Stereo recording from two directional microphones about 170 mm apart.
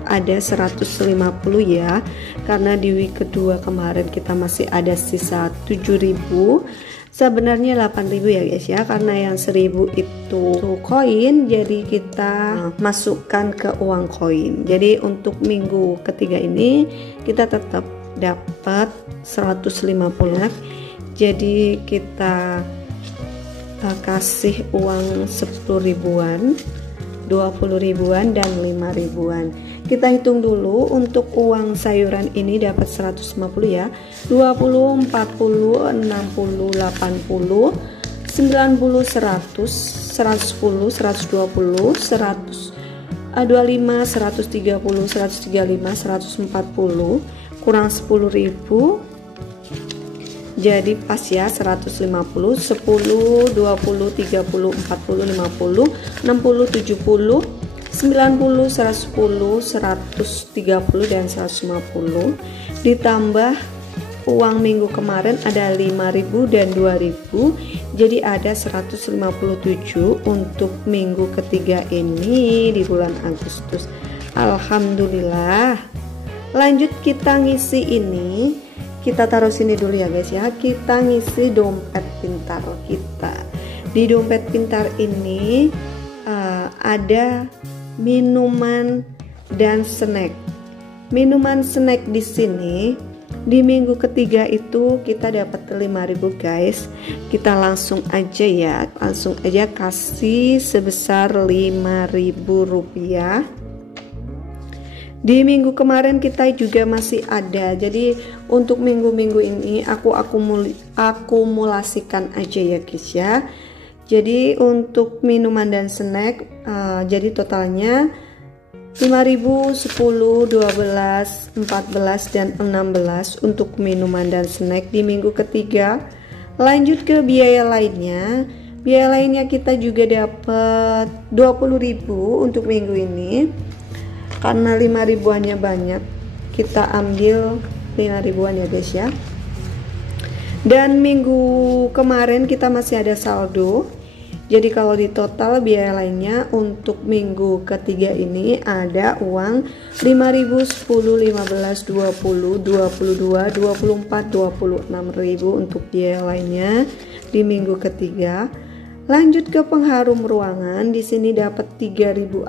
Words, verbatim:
ada seratus lima puluh ya, karena di week kedua kemarin kita masih ada sisa tujuh ribu, sebenarnya delapan ribu ya guys ya, karena yang seribu itu koin, jadi kita masukkan ke uang koin. Jadi untuk minggu ketiga ini kita tetap dapat seratus lima puluh, jadi kita uh, kasih uang sepuluh ribuan, dua puluh ribuan, dan lima ribuan. Kita hitung dulu untuk uang sayuran ini dapat seratus lima puluh ya, dua puluh, empat puluh, enam puluh, delapan puluh, sembilan puluh, seratus, seratus sepuluh, seratus dua puluh, seratus dua puluh lima, seratus tiga puluh, seratus tiga puluh lima, seratus empat puluh, kurang sepuluh ribu, jadi pas ya seratus lima puluh, sepuluh, dua puluh, tiga puluh, empat puluh, lima puluh, enam puluh, tujuh puluh, sembilan puluh, seratus sepuluh, seratus tiga puluh, dan seratus lima puluh. Ditambah uang minggu kemarin ada lima ribu dan dua ribu, jadi ada seratus lima puluh tujuh untuk minggu ketiga ini di bulan Agustus. Alhamdulillah. Lanjut kita ngisi ini, kita taruh sini dulu ya guys ya. Kita ngisi dompet pintar kita. Di dompet pintar ini uh, ada minuman dan snack. Minuman snack di sini di minggu ketiga itu kita dapat lima ribu guys. Kita langsung aja ya, langsung aja kasih sebesar lima ribu rupiah. Di minggu kemarin kita juga masih ada, jadi untuk minggu-minggu ini aku akumul akumulasikan aja ya guys ya. Jadi untuk minuman dan snack uh, jadi totalnya lima ribu, sepuluh, dua belas, empat belas, dan enam belas untuk minuman dan snack di minggu ketiga. Lanjut ke biaya lainnya. Biaya lainnya kita juga dapat dua puluh ribu untuk minggu ini. Karena lima ribuannya banyak, kita ambil lima ribuan ya guys ya. Dan minggu kemarin kita masih ada saldo. Jadi kalau di total biaya lainnya untuk minggu ketiga ini ada uang lima ribu, sepuluh, lima belas, dua puluh, dua puluh dua, dua puluh empat, dua puluh enam ribu untuk biaya lainnya di minggu ketiga. Lanjut ke pengharum ruangan, di sini dapat tiga ribu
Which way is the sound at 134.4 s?
10° left (ahead or behind).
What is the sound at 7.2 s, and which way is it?
Speech, 40° left (ahead or behind).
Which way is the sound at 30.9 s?
45° left (ahead or behind).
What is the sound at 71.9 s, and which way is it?
Speech, 5° left (ahead or behind).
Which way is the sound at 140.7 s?
40° left (ahead or behind).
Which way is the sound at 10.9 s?
30° left (ahead or behind).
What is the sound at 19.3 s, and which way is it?
Music, 45° left (ahead or behind).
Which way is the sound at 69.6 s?
45° left (ahead or behind).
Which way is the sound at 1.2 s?
50° left (ahead or behind).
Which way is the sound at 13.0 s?
15° left (ahead or behind).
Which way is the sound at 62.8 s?
35° left (ahead or behind).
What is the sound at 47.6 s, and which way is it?
A woman's voice, 55° left (ahead or behind).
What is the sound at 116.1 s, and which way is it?
A woman's voice, 25° left (ahead or behind).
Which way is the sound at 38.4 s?
30° left (ahead or behind).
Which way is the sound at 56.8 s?
40° left (ahead or behind).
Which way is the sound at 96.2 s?
45° left (ahead or behind).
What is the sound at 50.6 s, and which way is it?
A woman's voice, 40° left (ahead or behind).